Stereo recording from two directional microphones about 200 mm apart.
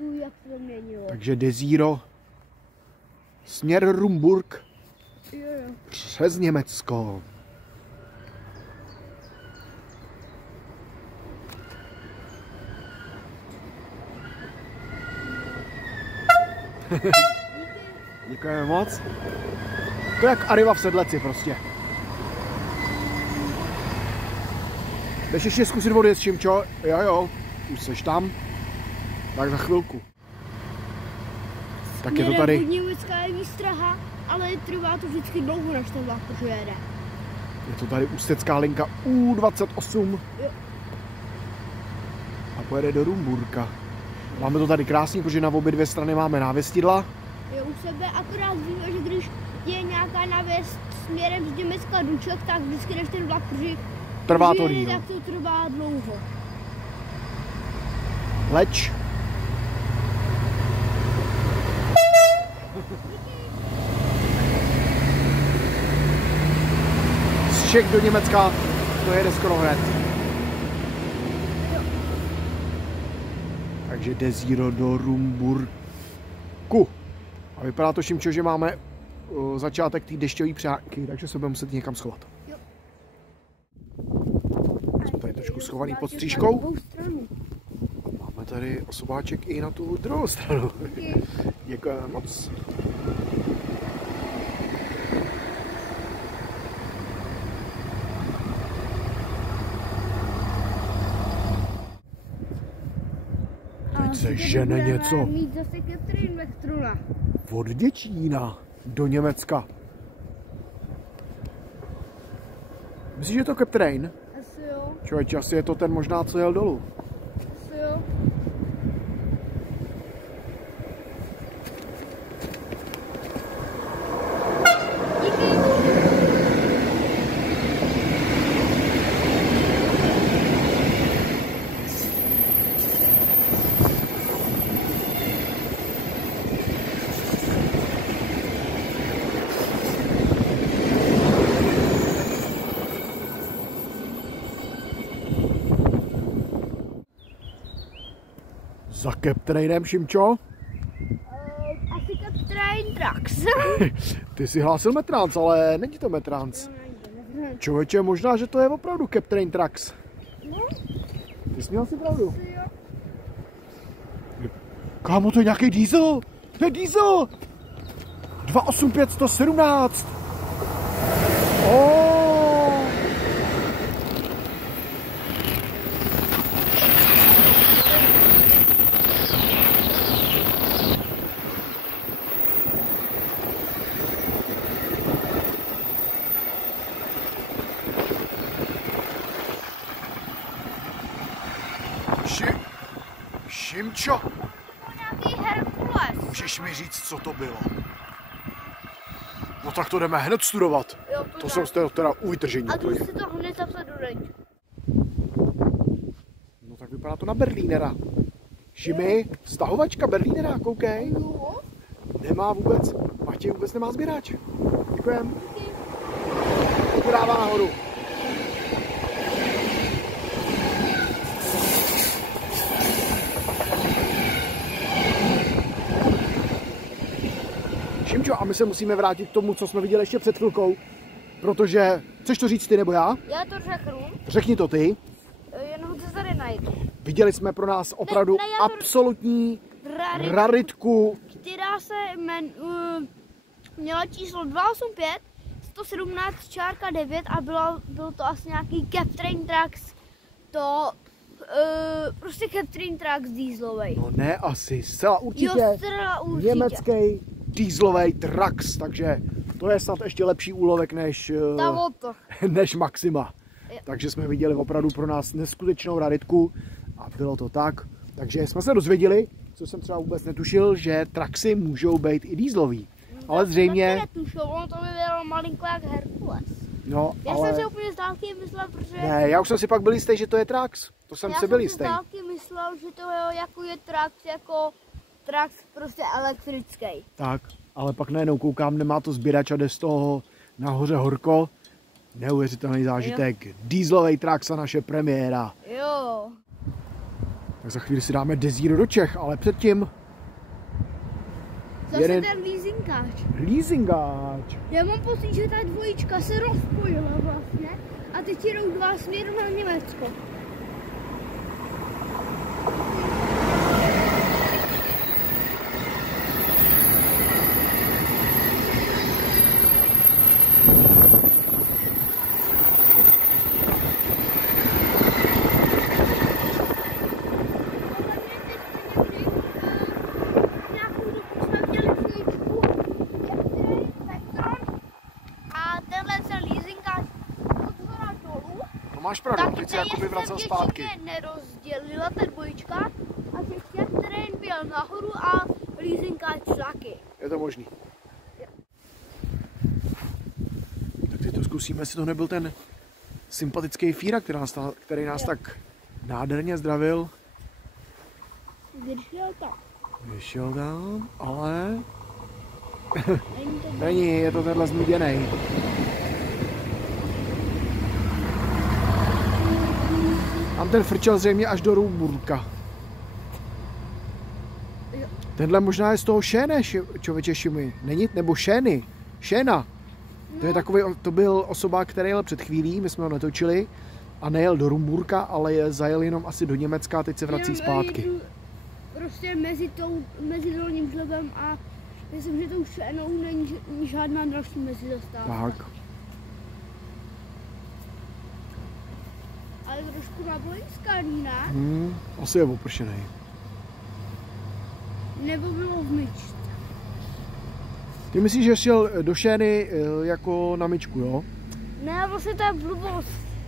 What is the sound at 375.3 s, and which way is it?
Speech, centre (ahead or behind).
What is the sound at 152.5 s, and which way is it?
Speech, centre (ahead or behind).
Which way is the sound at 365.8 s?
50° left (ahead or behind).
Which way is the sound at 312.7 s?
35° right (ahead or behind).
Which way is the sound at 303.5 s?
10° right (ahead or behind).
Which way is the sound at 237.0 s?
Centre (ahead or behind).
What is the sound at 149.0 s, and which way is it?
Speech, 5° right (ahead or behind).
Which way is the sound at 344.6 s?
5° right (ahead or behind).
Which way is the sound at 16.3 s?
Centre (ahead or behind).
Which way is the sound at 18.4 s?
5° right (ahead or behind).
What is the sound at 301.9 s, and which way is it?
A woman's voice, 45° right (ahead or behind).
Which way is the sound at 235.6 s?
10° right (ahead or behind).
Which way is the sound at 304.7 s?
45° right (ahead or behind).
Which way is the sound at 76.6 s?
5° right (ahead or behind).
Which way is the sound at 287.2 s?
5° left (ahead or behind).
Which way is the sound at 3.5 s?
Centre (ahead or behind).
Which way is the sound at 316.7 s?
50° right (ahead or behind).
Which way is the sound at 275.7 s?
5° left (ahead or behind).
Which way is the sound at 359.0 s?
35° right (ahead or behind).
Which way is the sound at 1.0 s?
5° right (ahead or behind).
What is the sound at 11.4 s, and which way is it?
Vehicle, 10° left (ahead or behind).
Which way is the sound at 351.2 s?
5° left (ahead or behind).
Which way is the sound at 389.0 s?
55° left (ahead or behind).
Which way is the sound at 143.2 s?
20° right (ahead or behind).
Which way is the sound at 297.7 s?
5° right (ahead or behind).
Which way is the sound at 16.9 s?
5° right (ahead or behind).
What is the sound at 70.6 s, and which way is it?
Vehicle, centre (ahead or behind).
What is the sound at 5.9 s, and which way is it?
Speech, 5° right (ahead or behind).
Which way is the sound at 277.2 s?
Centre (ahead or behind).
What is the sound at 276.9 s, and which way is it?
Speech, 15° right (ahead or behind).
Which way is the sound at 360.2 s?
Centre (ahead or behind).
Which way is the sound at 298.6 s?
5° right (ahead or behind).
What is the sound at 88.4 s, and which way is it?
Speech, centre (ahead or behind).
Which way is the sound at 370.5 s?
Centre (ahead or behind).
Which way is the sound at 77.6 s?
Centre (ahead or behind).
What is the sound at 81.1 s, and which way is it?
Speech, 10° right (ahead or behind).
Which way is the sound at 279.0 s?
10° right (ahead or behind).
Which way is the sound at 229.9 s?
15° right (ahead or behind).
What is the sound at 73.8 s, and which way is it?
Speech, centre (ahead or behind).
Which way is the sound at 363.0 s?
Centre (ahead or behind).